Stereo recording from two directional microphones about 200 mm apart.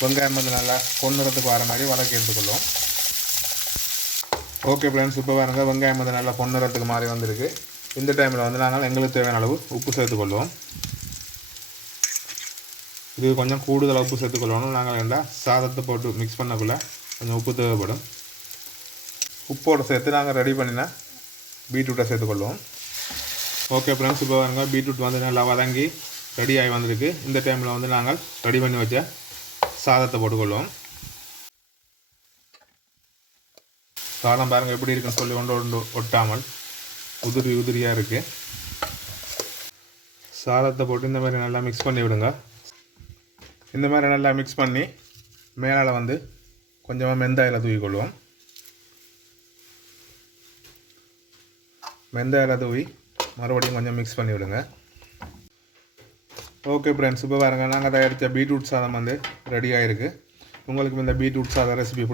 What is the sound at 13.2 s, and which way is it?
Frying, 35° right (ahead or behind).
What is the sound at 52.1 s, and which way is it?
Speech, 30° right (ahead or behind).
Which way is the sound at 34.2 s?
30° right (ahead or behind).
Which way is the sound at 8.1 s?
Centre (ahead or behind).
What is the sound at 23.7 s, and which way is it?
Speech, 35° right (ahead or behind).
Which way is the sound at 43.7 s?
40° right (ahead or behind).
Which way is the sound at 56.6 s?
35° right (ahead or behind).